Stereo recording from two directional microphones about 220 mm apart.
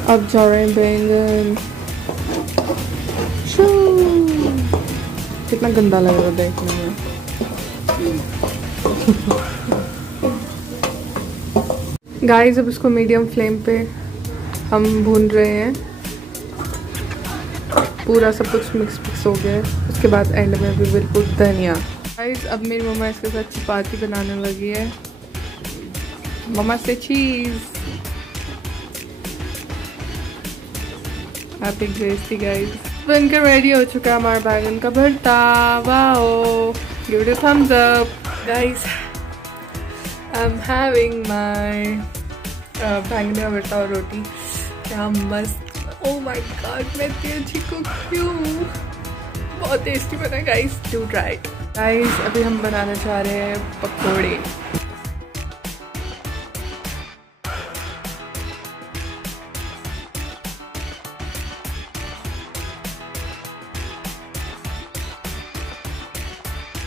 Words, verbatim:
Abjaren बैंगन कितना गंदा लग रहा है देखने में। गाइस अब इसको मीडियम फ्लेम पे हम भून रहे हैं। पूरा सब कुछ मिक्स मिक्स हो गया है। उसके बाद एंड में भी बिल्कुल धनिया। गाइस अब मेरी मम्मा इसके साथ चपाती बनाने लगी है। मम्मा से चीज़ हैप्पी ग्रेसी गाइस। बनकर रेडी हो चुका है हमारा बैंगन का भरता। Wow, give it a thumbs up guys. I am having my बैंगन का भरता और रोटी। क्या मस्त। ओह माय गॉड, मैं इतनी अच्छी कुक क्यों। बहुत टेस्टी बना guys, do try it guys. अभी हम बनाने जा रहे हैं पकौड़े।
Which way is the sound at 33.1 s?
15° right (ahead or behind).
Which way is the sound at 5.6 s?
15° right (ahead or behind).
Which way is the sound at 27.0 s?
15° left (ahead or behind).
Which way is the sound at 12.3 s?
Centre (ahead or behind).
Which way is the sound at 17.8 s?
Centre (ahead or behind).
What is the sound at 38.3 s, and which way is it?
A woman's voice, centre (ahead or behind).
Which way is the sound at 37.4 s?
15° right (ahead or behind).